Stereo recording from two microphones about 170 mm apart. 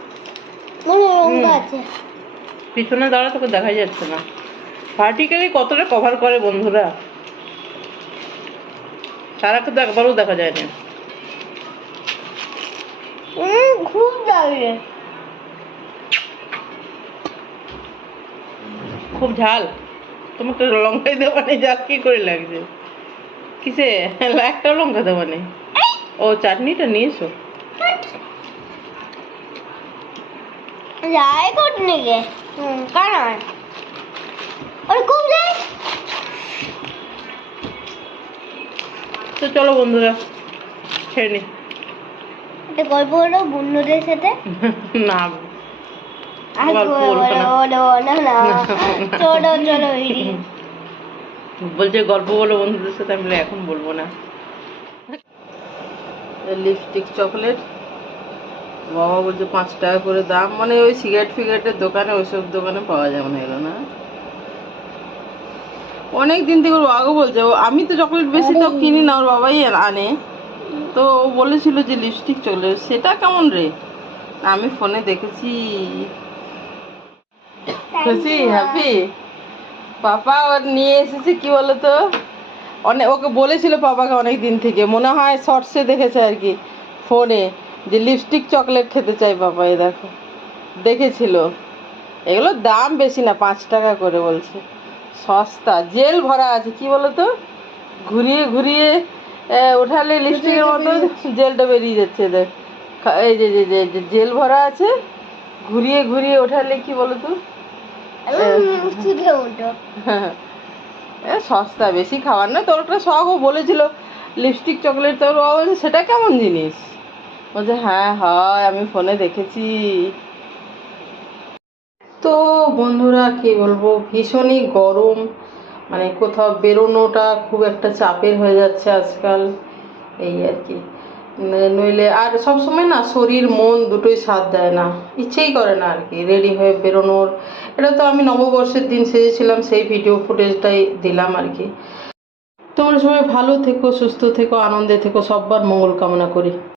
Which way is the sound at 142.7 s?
40° right (ahead or behind).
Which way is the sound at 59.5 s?
10° right (ahead or behind).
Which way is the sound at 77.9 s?
15° left (ahead or behind).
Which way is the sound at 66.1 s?
10° right (ahead or behind).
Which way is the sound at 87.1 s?
10° left (ahead or behind).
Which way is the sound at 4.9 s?
5° left (ahead or behind).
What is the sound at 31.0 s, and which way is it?
A child's voice, 10° left (ahead or behind).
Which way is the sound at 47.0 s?
15° left (ahead or behind).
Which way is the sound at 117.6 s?
15° left (ahead or behind).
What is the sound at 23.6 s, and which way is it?
A woman's voice, centre (ahead or behind).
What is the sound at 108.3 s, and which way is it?
Speech, 25° left (ahead or behind).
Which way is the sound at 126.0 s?
15° right (ahead or behind).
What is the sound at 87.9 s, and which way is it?
Speech, 20° right (ahead or behind).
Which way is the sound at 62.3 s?
10° right (ahead or behind).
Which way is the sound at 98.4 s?
10° left (ahead or behind).